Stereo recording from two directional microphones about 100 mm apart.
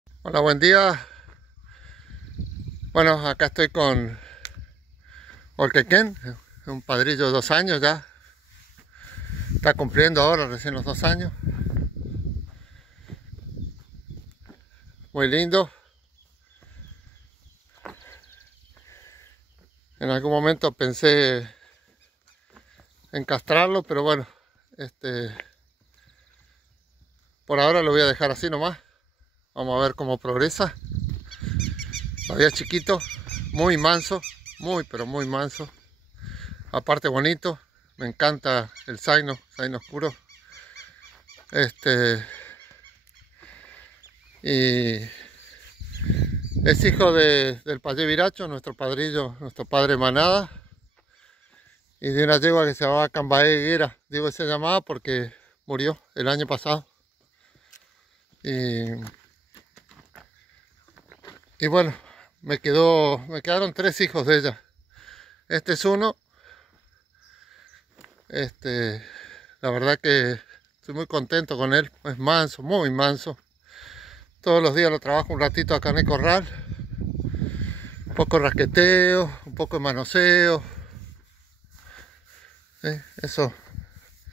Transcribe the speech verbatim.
Hola, buen día. Bueno, acá estoy con Orquequén, un padrillo de dos años ya. Está cumpliendo ahora recién los dos años. Muy lindo. En algún momento pensé en castrarlo, pero bueno, este, por ahora lo voy a dejar así nomás. Vamos a ver cómo progresa. Todavía chiquito, muy manso, muy pero muy manso. Aparte bonito, me encanta el zaino, zaino oscuro. Este y es hijo de, del Payé Viracho, nuestro padrillo, nuestro padre manada, y de una yegua que se llamaba Cambaé Higuera. Digo que se llamaba porque murió el año pasado. Y Y bueno, me quedó, me quedaron tres hijos de ella. Este es uno. Este, la verdad que estoy muy contento con él. Es manso, muy manso. Todos los días lo trabajo un ratito acá en el corral. Un poco de rasqueteo, un poco de manoseo. ¿Sí? Eso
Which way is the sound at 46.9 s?
15° left (ahead or behind).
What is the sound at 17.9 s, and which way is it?
Walk, 25° left (ahead or behind).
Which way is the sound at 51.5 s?
20° left (ahead or behind).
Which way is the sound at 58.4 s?
15° left (ahead or behind).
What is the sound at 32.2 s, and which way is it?
A man's voice, centre (ahead or behind).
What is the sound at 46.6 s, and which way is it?
Speech, 5° left (ahead or behind).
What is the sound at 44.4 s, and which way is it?
Speech, 15° left (ahead or behind).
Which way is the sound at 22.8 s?
5° left (ahead or behind).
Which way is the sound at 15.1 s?
15° left (ahead or behind).